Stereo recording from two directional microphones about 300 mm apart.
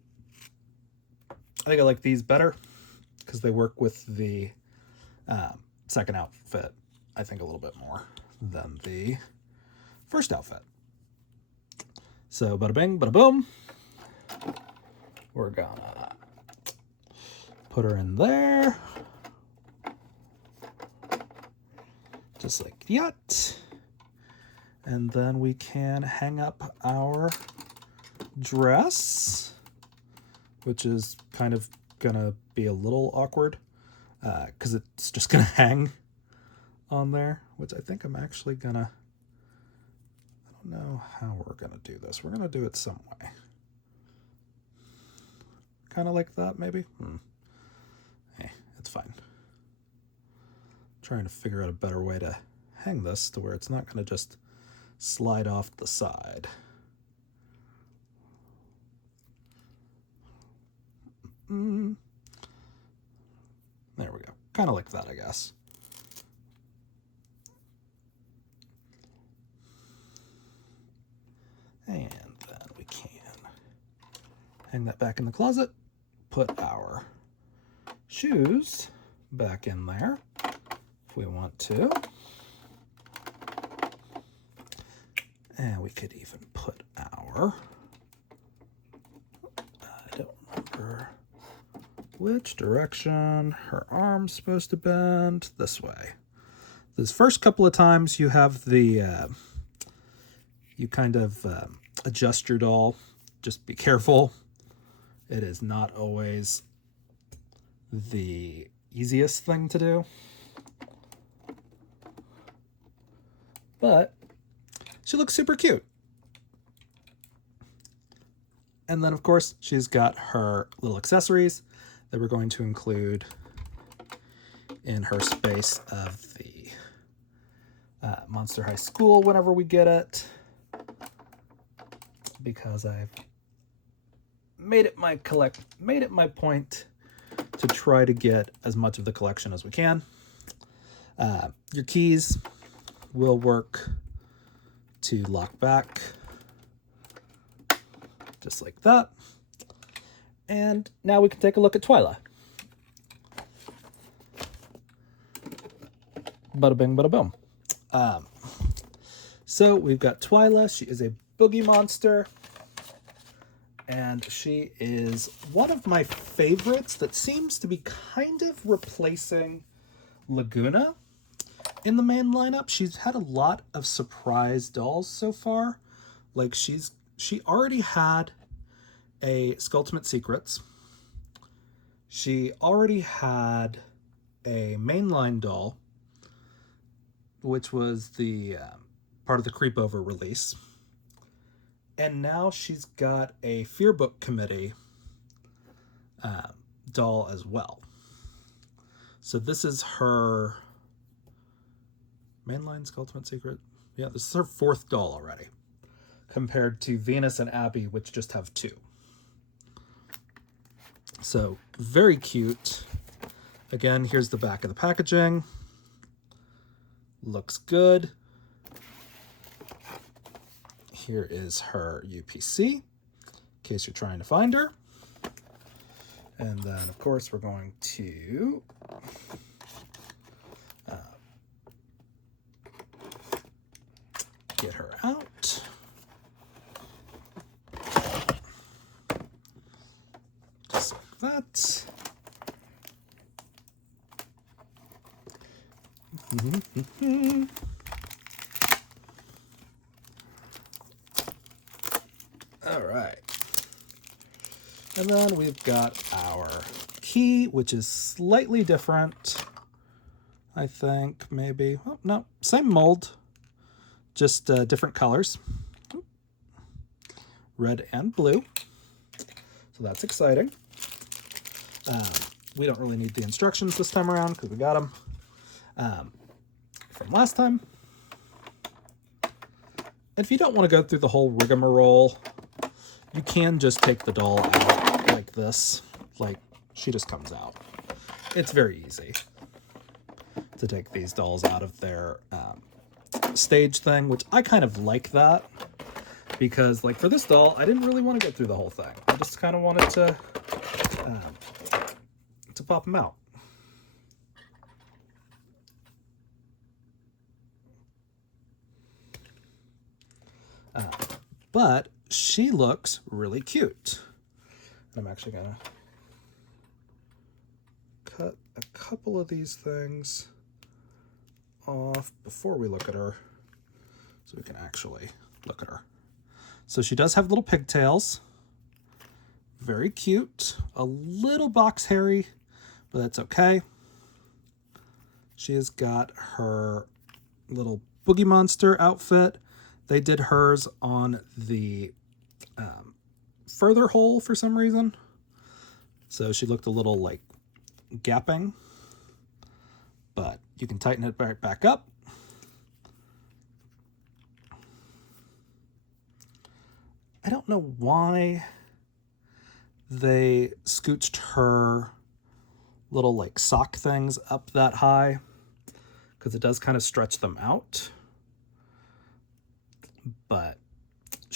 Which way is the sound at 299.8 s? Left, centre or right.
Centre.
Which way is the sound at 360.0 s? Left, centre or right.
Left.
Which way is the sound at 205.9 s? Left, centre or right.
Left.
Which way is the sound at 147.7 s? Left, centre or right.
Centre.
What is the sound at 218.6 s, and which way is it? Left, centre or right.
Power windows, centre.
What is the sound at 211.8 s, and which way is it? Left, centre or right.
Speech, centre.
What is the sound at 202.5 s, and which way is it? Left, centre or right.
Speech, centre.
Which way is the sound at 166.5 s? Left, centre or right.
Centre.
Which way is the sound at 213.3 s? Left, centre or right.
Centre.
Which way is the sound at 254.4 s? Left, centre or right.
Left.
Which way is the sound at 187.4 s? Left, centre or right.
Centre.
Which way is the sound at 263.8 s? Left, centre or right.
Left.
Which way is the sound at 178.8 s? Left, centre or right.
Centre.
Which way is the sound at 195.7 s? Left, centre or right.
Centre.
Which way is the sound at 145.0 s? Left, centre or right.
Left.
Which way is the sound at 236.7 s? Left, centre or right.
Centre.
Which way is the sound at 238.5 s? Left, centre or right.
Centre.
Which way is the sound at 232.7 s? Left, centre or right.
Centre.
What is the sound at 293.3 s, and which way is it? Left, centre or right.
Speech, left.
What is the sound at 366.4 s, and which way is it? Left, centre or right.
Speech, left.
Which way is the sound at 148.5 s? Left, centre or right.
Left.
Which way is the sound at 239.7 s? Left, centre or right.
Centre.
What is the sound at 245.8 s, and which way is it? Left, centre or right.
Typing, centre.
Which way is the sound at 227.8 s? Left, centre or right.
Left.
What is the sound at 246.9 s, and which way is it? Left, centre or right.
Speech, centre.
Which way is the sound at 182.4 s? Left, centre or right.
Left.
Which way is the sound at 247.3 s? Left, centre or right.
Centre.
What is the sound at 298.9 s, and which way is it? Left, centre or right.
Chopping, centre.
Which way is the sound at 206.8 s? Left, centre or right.
Left.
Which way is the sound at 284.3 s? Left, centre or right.
Centre.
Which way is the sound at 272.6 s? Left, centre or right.
Left.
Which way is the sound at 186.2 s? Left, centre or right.
Centre.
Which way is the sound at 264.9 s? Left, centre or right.
Left.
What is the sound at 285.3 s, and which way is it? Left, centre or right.
Speech, left.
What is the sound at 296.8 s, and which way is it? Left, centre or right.
Speech, left.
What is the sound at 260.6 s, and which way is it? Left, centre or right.
Speech, left.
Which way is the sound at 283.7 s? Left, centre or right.
Centre.